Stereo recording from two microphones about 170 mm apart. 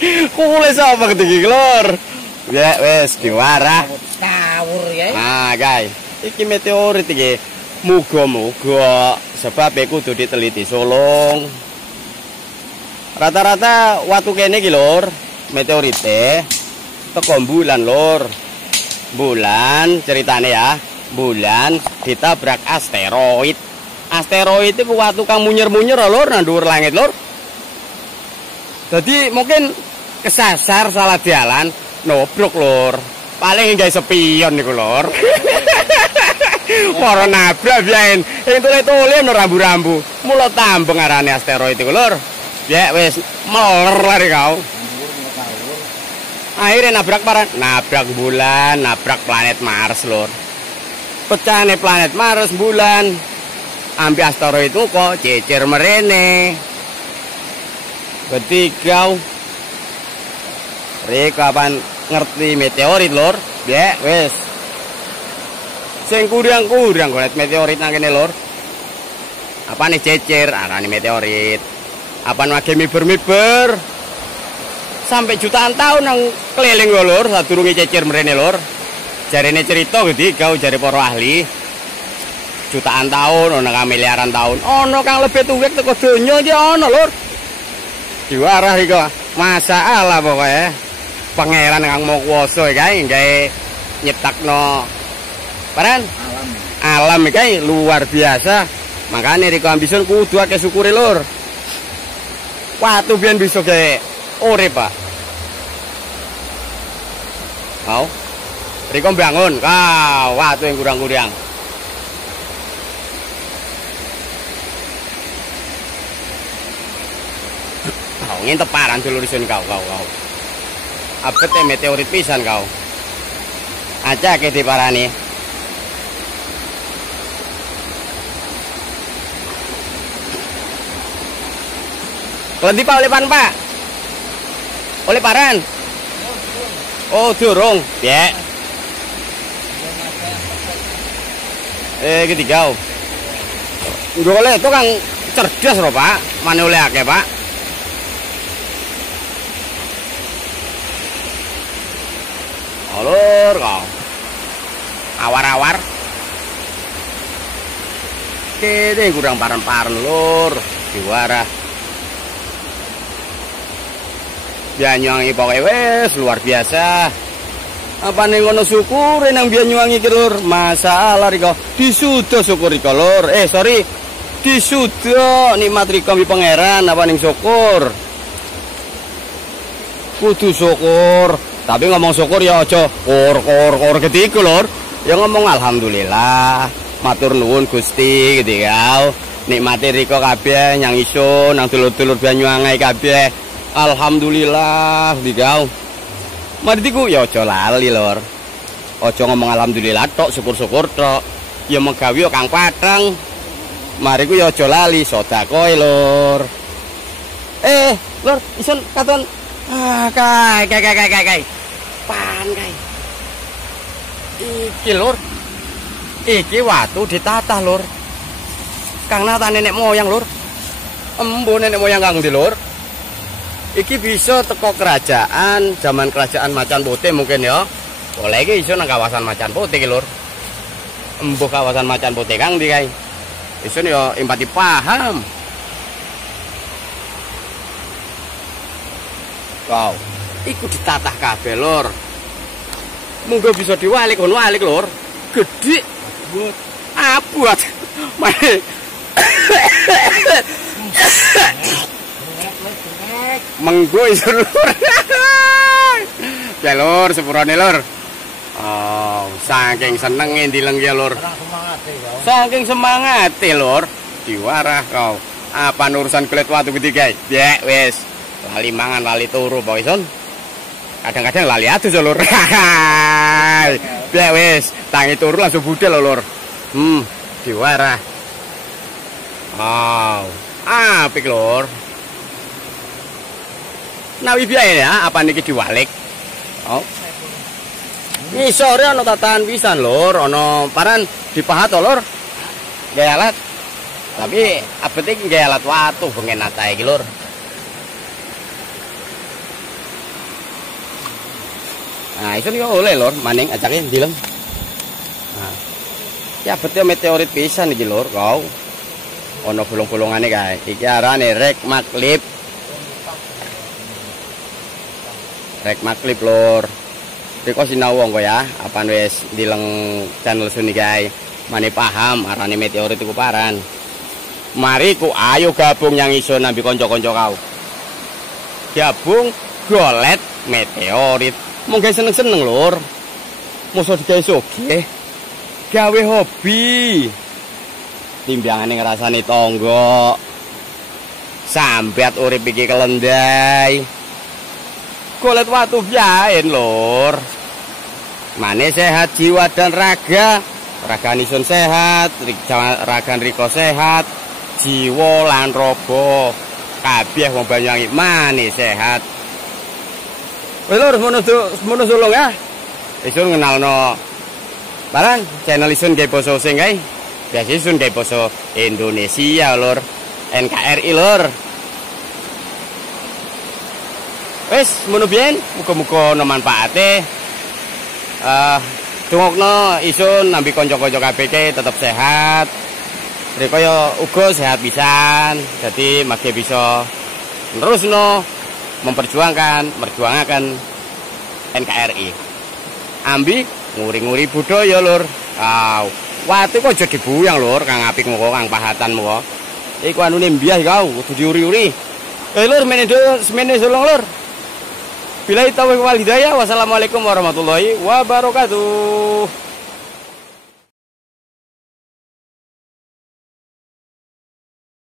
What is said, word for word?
Kule sapa ketiki lur. Ya wis diwara. Kawur ya. Nah, guys. Iki meteorit iki. Muga-muga sebab kudu diteliti solong. Rata-rata watu kene iki lur, meteorite teko bulan lur. Bulan ceritane ya. Bulan ditabrak asteroid. Asteroid itu watu kang munyer-munyer lur nang dhuwur langit lur. Jadi mungkin kesasar salah jalan, nobrok lur. Paling guys sepion niku lur. Para nabrak biyen. Ing tole-tole no rambu-rambu. Mula tambeng arane asteroid iku lur. Ya wis meler lari kau. Akhirnya nabrak para nabrak bulan, nabrak planet Mars lur. Pecahane planet Mars bulan. Ambil asteroid itu kok cecer merene. Ketiga Rek kapan ngerti meteorit lur? Ya wis. Sing kurang-kurang golek meteorit nang kene lur. Apane cecer arane meteorit. Apaan wage miber-miber. Sampai jutaan tahun nang keliling lur sadurunge cecer mrene lur. Jarene cerita gede kau jare para ahli. Jutaan tahun ono kang miliaran tahun. Ono kang lebih tuwek teko donya iki ono lur. Diwarah iki masalah pokoknya. Pangeran kang mau kuwasa iki gawe nyiptakno paran alam. Alam iki luar biasa. Makane riko ambison kudu akeh syukure lur. Watu biyen bisa ge urip, Pak. Mau? Riko bangun, kau watu yang kurang-kurang. Kau ngintep paran dulu disun kau, kau, kau. Apa teh meteorit pisan kau? Aja ke di parani. Kelenti Pak oleh pan Pak? Oleh paran? Oh durung, ya. Eh ketiga. Udah oleh itu kang cerdas loh Pak. Mana oleh akeh Pak? Alur kau. Awar-awar. Kede kurang paran-paran lur. Diwara. Banyuwangi pokoknya wes luar biasa. Apa nih ngono syukurin yang Banyuwangi iki lur. Masalah riko disudo syukur riko lur. Eh sorry disudo nikmat riko mi pangeran apa ning syukur. Kudu syukur. Tapi ngomong syukur ya aja kor kor kor ketiku lur. Ya ngomong alhamdulillah. Matur nuwun Gusti gitu ya. Nikmati riko kabeh nyang isun nang dulur-dulur Banyuwangi kabeh. Alhamdulillah digau. Maritiku ya aja lali lur. Aja ngomong alhamdulillah tok, syukur-syukur tok. Ya megawi kang padang. Mariku ya aja lali sedekah lur. Eh, lur, isun katon. Ah, kai kai kai kai kai. Pandai. Iki lur. Iki watu ditatah lur. Kang nata nenek moyang lur. Embo nenek moyang kang ndi lur. Iki bisa teko kerajaan, zaman kerajaan Macan Putih mungkin ya. Oleh iki iso nang kawasan Macan Putih iki lur. Embo kawasan Macan Putih kang ndi kae. Iso ya empati paham. Wow, iku ditatah kabeh lur. Munggo bisa diwalik kon walik lur. Gedhe. Abot. Mane. Menggo iso lur. Ya lur, sepurane lur. Oh, saking senenge dileng ya lur. Saking semangate lur. Diwarah kau. Apa urusan kulit watu gede guys? Ya wis. Lali mangan lali turu boyson. Kadang-kadang lali adus lho lur. Ya wis, tangi turu langsung budal lho lur. Hmm, diwarah. Wow, apik lur. Nawi biaya ya, apa niki diwalik? Oh. Ini sore ana tatahan pisan lur, ana paran dipahat to lur. Gaya alat. Tapi abete iki gaya alat watu bengen natae iki lur. Nah, itu yo oleh lur, maning acake dilem. Nah. Ya betul meteorit pisan iki lur, kau. Ono bolong-bolongane kae. Iki arane rek maklip. Rek maklip lur. Riko sinau wong kok ya, apan wis dileng channel suni kae. Mane paham arane meteorit iku paran. Mari ku ayo gabung yang iso nambi kanca-kanca kau. Gabung golet meteorit. Mungkin seneng-seneng lur. Musuh digawe sugih. Gawe hobi. Timbangane ngrasani tangga. Sambat urip iki kelendai. Golet watu biyen lur. Mane sehat jiwa dan raga. Raga nisun sehat, raga riko sehat, jiwa lan raga kabeh wong Banyuwangi mane sehat. Wis lur mono sulung ya. Isun ngenalno barang channel isun gawe basa sing kae. Biasa isun gawe basa Indonesia lur. N K R I lur. Wis mono biyen muga-muga ono manfaate. Eh dongokno isun nambi kanca-kanca kabeh tetep sehat. Rikaya uga sehat pisan. Dadi mangke bisa nerusno memperjuangkan, merjuangaken N K R I. Ambi nguri-nguri budaya lur. Wow, watu kok aja dibuyang lur, kang apik moko kang pahatan moko. Iku anune mbiyah kau, kudu diuri-uri. Eh lur, mene semene sulung lur. Billahi taufiq wal hidayah. Wassalamualaikum warahmatullahi wabarakatuh.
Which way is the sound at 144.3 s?
10° right (ahead or behind).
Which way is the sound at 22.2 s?
Centre (ahead or behind).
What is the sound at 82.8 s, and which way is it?
Speech, 5° right (ahead or behind).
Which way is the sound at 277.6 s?
Centre (ahead or behind).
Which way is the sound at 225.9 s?
Centre (ahead or behind).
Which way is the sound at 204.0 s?
15° right (ahead or behind).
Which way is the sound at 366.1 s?
Centre (ahead or behind).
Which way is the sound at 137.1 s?
5° right (ahead or behind).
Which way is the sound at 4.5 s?
60° right (ahead or behind).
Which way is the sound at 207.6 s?
20° right (ahead or behind).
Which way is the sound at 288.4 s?
Centre (ahead or behind).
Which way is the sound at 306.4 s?
5° right (ahead or behind).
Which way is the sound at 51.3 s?
10° right (ahead or behind).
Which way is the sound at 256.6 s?
Centre (ahead or behind).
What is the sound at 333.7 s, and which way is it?
Speech, 25° right (ahead or behind).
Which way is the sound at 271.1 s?
10° right (ahead or behind).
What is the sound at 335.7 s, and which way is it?
Speech, 10° right (ahead or behind).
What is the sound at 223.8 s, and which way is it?
Speech, 10° right (ahead or behind).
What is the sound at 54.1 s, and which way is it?
Speech, 5° right (ahead or behind).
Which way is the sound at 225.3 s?
15° left (ahead or behind).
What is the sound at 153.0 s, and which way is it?
Speech, centre (ahead or behind).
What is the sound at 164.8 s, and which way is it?
Speech, 10° right (ahead or behind).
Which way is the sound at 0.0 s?
10° right (ahead or behind).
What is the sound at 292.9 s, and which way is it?
Speech, 10° right (ahead or behind).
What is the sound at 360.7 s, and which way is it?
Speech, 15° right (ahead or behind).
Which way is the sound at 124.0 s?
10° right (ahead or behind).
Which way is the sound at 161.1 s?
Centre (ahead or behind).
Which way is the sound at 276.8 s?
15° right (ahead or behind).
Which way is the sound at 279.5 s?
5° right (ahead or behind).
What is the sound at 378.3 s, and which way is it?
Speech, 5° right (ahead or behind).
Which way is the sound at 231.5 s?
5° left (ahead or behind).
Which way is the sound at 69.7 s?
5° right (ahead or behind).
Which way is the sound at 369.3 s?
5° right (ahead or behind).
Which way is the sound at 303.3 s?
25° right (ahead or behind).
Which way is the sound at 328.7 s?
5° right (ahead or behind).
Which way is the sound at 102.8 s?
10° right (ahead or behind).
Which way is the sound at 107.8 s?
10° right (ahead or behind).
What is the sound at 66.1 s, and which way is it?
Speech, 10° right (ahead or behind).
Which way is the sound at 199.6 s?
5° right (ahead or behind).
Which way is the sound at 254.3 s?
5° right (ahead or behind).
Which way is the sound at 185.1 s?
10° right (ahead or behind).